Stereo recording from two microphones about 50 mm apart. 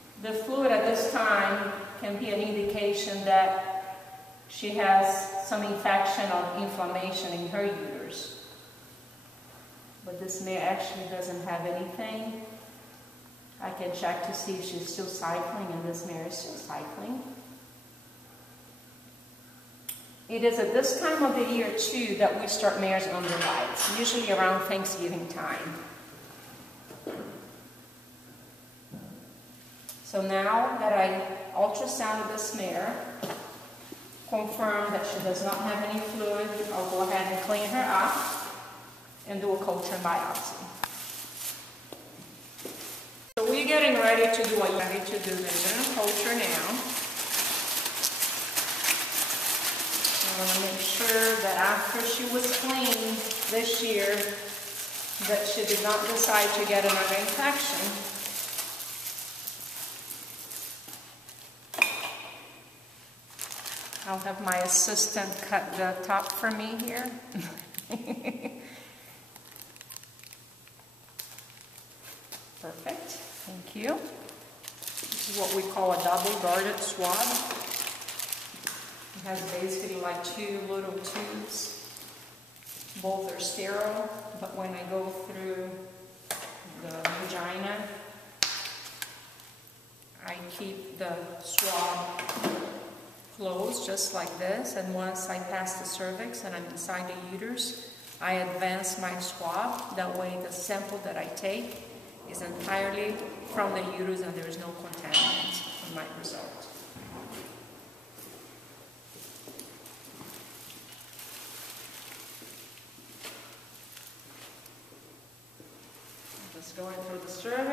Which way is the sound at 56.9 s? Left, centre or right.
Centre.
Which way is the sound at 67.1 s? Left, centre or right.
Centre.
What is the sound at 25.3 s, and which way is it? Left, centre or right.
Speech, centre.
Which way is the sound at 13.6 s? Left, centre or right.
Centre.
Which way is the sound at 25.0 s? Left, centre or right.
Centre.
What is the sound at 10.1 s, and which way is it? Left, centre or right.
A woman's voice, centre.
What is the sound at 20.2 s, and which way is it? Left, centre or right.
A woman's voice, centre.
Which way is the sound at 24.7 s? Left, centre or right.
Centre.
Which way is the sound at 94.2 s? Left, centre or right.
Centre.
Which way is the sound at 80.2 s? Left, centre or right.
Centre.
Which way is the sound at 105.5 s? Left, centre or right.
Centre.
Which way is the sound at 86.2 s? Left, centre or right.
Centre.